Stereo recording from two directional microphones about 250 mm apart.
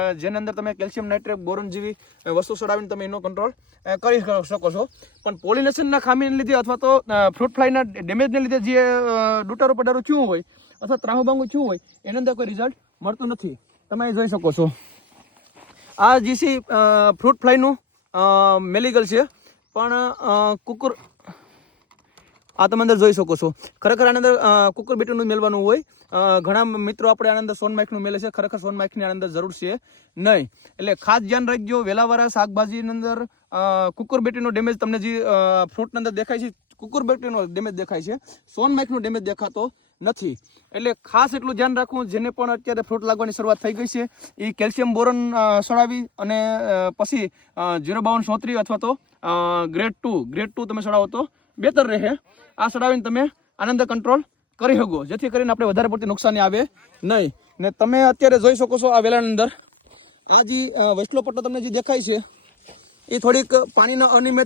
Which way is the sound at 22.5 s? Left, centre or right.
Centre.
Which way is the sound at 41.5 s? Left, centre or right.
Centre.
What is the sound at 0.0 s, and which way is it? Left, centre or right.
A man's voice, centre.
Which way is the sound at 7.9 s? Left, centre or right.
Centre.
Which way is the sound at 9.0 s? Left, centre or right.
Centre.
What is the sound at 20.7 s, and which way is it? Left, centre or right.
Speech, centre.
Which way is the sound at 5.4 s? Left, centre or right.
Centre.